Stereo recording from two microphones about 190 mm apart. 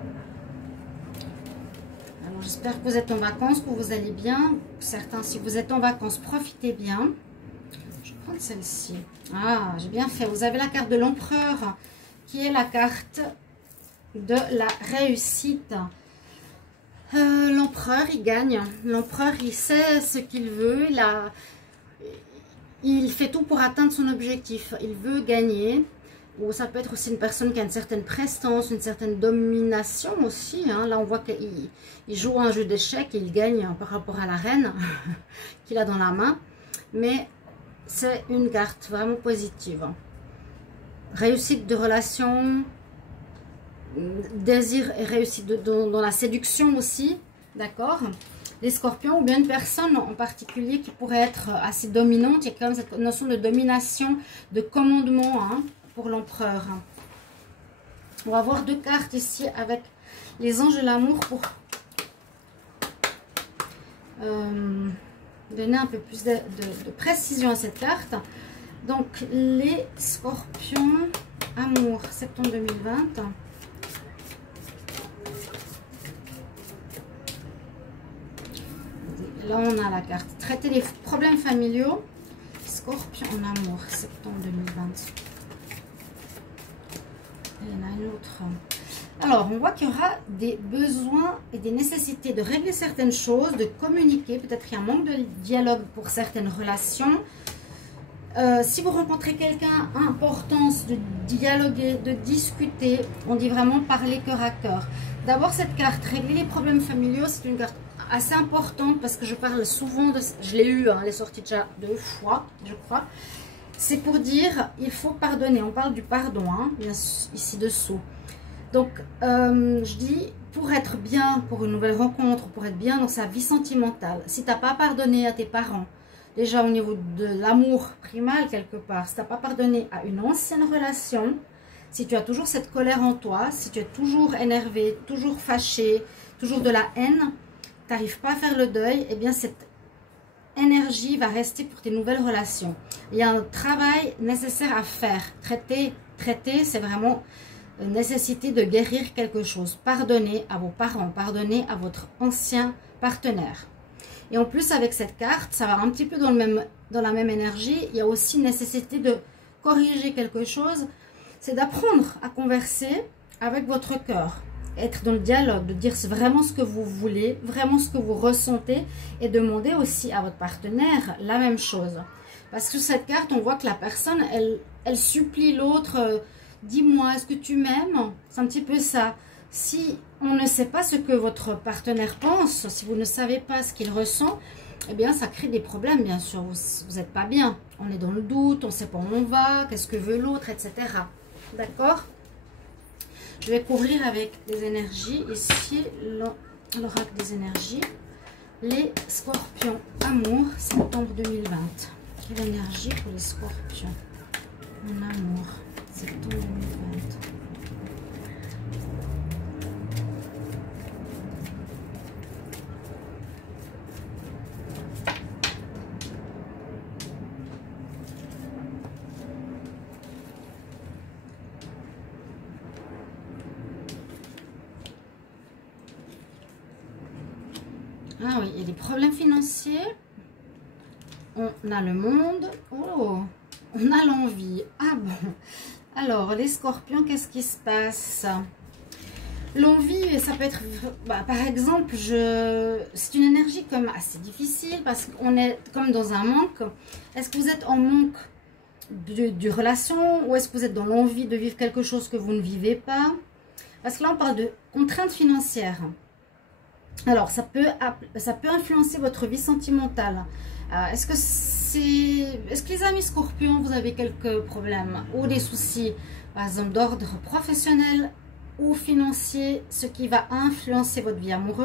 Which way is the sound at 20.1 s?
65° right (ahead or behind).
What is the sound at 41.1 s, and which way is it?
Speech, 70° right (ahead or behind).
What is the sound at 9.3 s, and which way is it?
A woman's voice, 50° right (ahead or behind).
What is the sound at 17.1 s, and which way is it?
A woman's voice, 65° right (ahead or behind).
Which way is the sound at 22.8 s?
70° right (ahead or behind).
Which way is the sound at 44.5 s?
70° right (ahead or behind).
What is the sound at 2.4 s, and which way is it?
A woman's voice, 55° right (ahead or behind).